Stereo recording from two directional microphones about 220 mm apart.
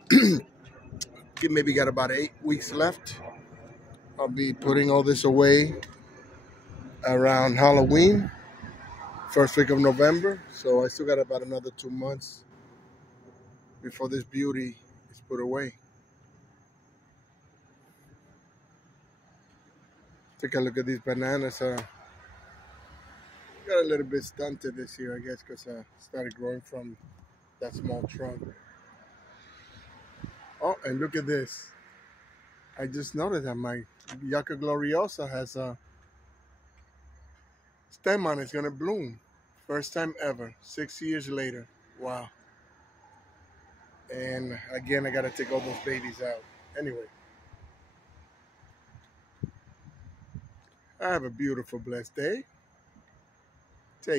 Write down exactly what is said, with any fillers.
maybe got about eight weeks left. I'll be putting all this away around Halloween, first week of November. So I still got about another two months before this beauty is put away. Take a look at these bananas. Uh, got a little bit stunted this year, I guess, because I uh, started growing from that small trunk. Oh, and look at this. I just noticed that my Yucca Gloriosa has a stem on it. It's going to bloom. First time ever, six years later. Wow. And again, I got to take all those babies out. Anyway. Have a beautiful, blessed day. Take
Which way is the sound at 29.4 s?
50° left (ahead or behind).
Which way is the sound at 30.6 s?
10° left (ahead or behind).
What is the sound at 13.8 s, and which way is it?
Speech, 15° left (ahead or behind).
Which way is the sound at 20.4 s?
10° left (ahead or behind).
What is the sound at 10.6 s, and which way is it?
Speech, 10° left (ahead or behind).